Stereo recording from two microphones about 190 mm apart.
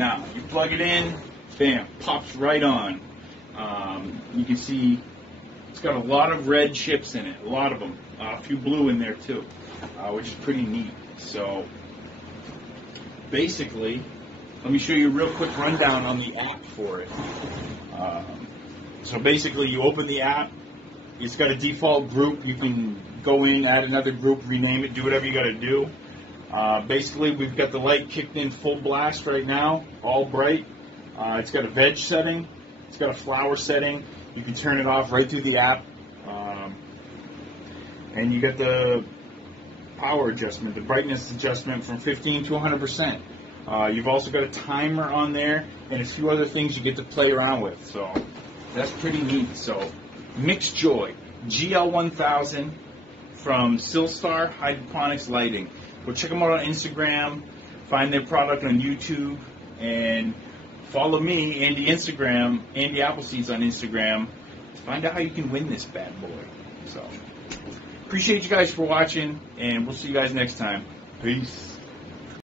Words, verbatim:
Now, you plug it in, bam, pops right on. Um, you can see it's got a lot of red chips in it, a lot of them. Uh, a few blue in there too, uh, which is pretty neat. So basically, let me show you a real quick rundown on the app for it. Um, so basically, you open the app, it's got a default group. You can go in, add another group, rename it, do whatever you got to do. Uh, basically, we've got the light kicked in full blast right now, all bright. Uh, it's got a veg setting. It's got a flower setting. You can turn it off right through the app. Um, and you got the power adjustment, the brightness adjustment from fifteen to one hundred percent. Uh, you've also got a timer on there and a few other things you get to play around with. So that's pretty neat. So MixJoy G L one thousand from Silstar Hydroponics Lighting. Go check them out on Instagram, find their product on YouTube, and follow me, Andy Instagram, Andy Appleseeds on Instagram. Find out how you can win this bad boy. So, appreciate you guys for watching, and we'll see you guys next time. Peace.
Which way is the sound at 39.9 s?
15° right (ahead or behind).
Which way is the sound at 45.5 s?
20° right (ahead or behind).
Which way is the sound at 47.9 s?
Centre (ahead or behind).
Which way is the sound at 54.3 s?
15° right (ahead or behind).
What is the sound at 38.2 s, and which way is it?
A man's voice, 15° right (ahead or behind).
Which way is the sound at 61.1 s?
15° right (ahead or behind).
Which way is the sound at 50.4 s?
10° right (ahead or behind).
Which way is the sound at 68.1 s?
15° right (ahead or behind).